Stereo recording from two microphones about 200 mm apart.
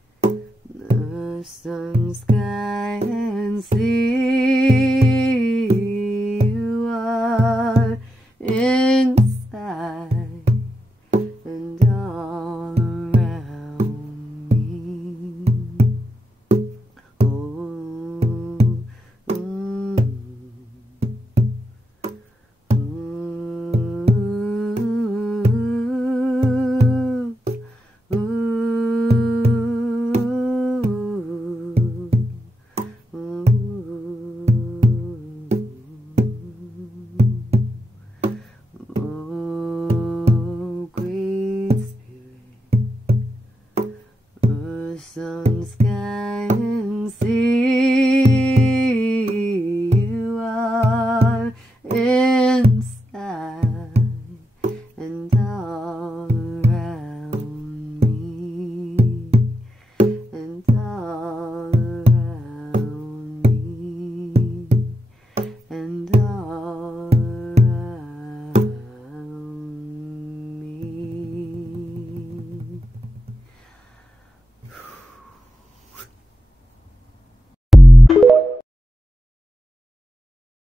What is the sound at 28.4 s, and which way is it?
Humming, centre (ahead or behind).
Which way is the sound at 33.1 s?
Centre (ahead or behind).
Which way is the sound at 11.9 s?
Centre (ahead or behind).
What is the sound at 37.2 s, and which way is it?
Music, 30° right (ahead or behind).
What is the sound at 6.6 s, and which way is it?
Music, centre (ahead or behind).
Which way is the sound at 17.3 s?
5° right (ahead or behind).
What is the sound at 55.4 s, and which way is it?
Music, centre (ahead or behind).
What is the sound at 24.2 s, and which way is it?
Humming, centre (ahead or behind).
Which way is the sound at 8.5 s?
5° left (ahead or behind).